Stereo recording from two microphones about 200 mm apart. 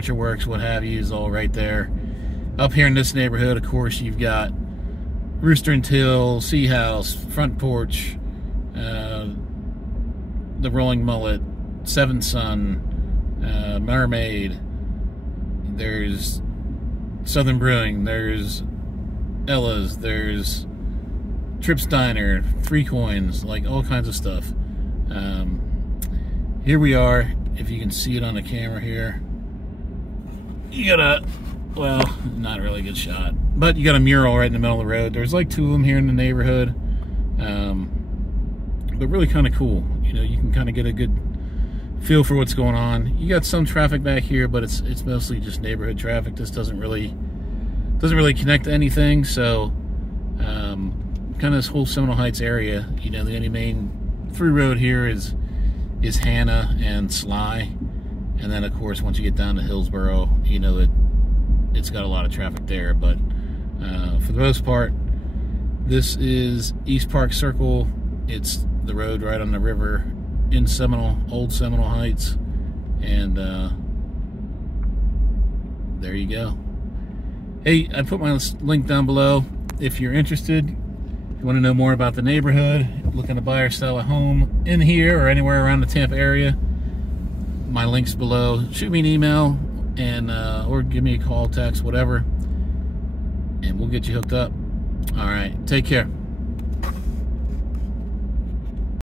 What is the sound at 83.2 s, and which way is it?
Speech, 55° right (ahead or behind).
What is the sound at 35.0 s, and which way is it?
Speech, 60° right (ahead or behind).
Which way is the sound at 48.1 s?
Centre (ahead or behind).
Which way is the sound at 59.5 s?
Centre (ahead or behind).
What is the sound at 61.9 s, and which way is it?
Speech, centre (ahead or behind).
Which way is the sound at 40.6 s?
Centre (ahead or behind).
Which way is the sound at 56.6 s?
Centre (ahead or behind).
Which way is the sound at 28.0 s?
65° right (ahead or behind).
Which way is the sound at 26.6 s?
Centre (ahead or behind).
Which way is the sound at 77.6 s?
Centre (ahead or behind).